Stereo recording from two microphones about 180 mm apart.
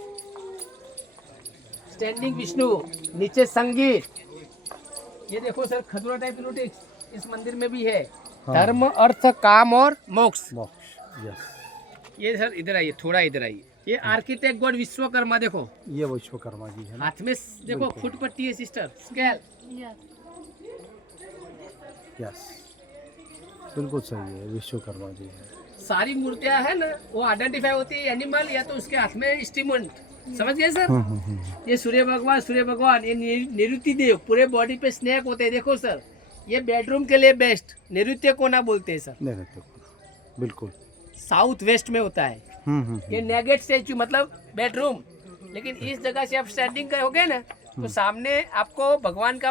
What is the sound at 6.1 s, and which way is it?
Speech, 65° left (ahead or behind).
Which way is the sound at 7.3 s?
75° left (ahead or behind).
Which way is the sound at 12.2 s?
60° right (ahead or behind).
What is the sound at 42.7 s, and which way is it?
Speech, 5° right (ahead or behind).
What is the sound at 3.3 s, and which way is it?
Speech, 10° left (ahead or behind).